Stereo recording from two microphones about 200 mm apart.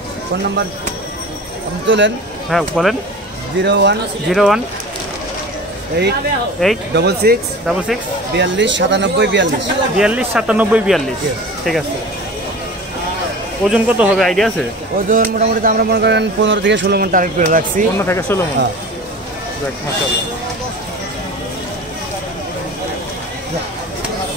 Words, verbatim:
Phone number তুলেন। হ্যাঁ বলেন। Zero one zero one eight eight double six double six বিয়াল্লিশ সাতানব্বই বিয়াল্লিশ বিয়াল্লিশ সাতানব্বই বিয়াল্লিশ। ঠিক আছে। ওজন কত হবে আইডিয়া আছে? ওজন মোটামুটি আমরা মনে করেন পনেরো থেকে ষোলো মন টার্গেট করে রাখছি। পনেরো থেকে ষোলো মন। মাশাআল্লাহ।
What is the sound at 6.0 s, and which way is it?
Speech, 55° right (ahead or behind).